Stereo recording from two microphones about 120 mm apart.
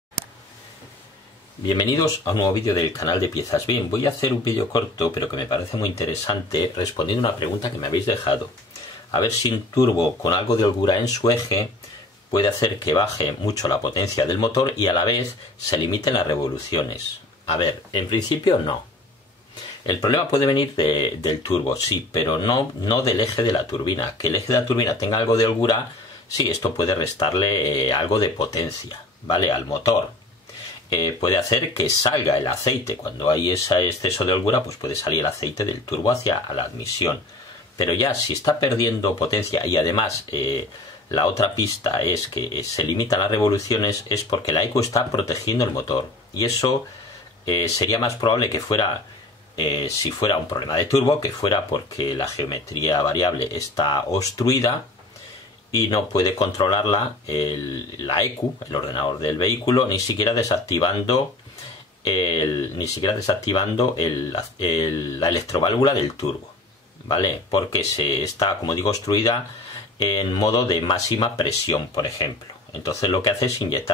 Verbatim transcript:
Bienvenidos a un nuevo vídeo del canal de Piezas Bien. Voy a hacer un vídeo corto, pero que me parece muy interesante, respondiendo a una pregunta que me habéis dejado. A ver si un turbo con algo de holgura en su eje puede hacer que baje mucho la potencia del motor y a la vez se limiten las revoluciones. A ver, en principio no. El problema puede venir de, del turbo, sí, pero no, no del eje de la turbina. Que el eje de la turbina tenga algo de holgura, sí, esto puede restarle eh, algo de potencia, ¿vale? Al motor. Eh, puede hacer que salga el aceite. Cuando hay ese exceso de holgura, pues puede salir el aceite del turbo hacia la admisión. Pero ya si está perdiendo potencia y además eh, la otra pista es que eh, se limitan las revoluciones, es porque la E C U está protegiendo el motor. Y eso eh, sería más probable que fuera, eh, si fuera un problema de turbo, que fuera porque la geometría variable está obstruida y no puede controlarla el, la E C U, el ordenador del vehículo, ni siquiera desactivando el, ni siquiera desactivando el, el, la electroválvula del turbo, ¿vale? Porque se está, como digo, obstruida en modo de máxima presión, por ejemplo. Entonces lo que hace es inyectar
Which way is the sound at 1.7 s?
35° left (ahead or behind).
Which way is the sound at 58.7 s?
35° left (ahead or behind).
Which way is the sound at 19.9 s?
35° left (ahead or behind).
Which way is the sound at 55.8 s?
35° left (ahead or behind).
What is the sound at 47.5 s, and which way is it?
Speech, 35° left (ahead or behind).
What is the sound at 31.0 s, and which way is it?
Speech, 35° left (ahead or behind).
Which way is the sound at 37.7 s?
35° left (ahead or behind).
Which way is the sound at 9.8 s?
30° left (ahead or behind).